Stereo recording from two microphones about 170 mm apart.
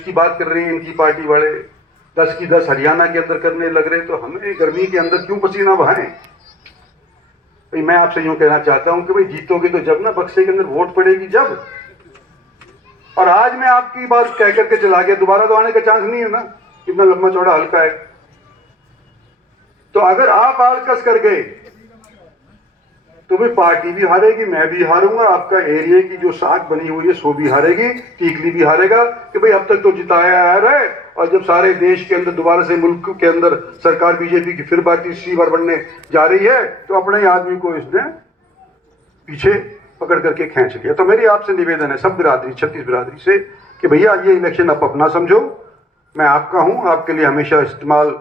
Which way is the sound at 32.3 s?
10° right (ahead or behind).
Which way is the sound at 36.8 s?
15° left (ahead or behind).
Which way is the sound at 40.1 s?
5° left (ahead or behind).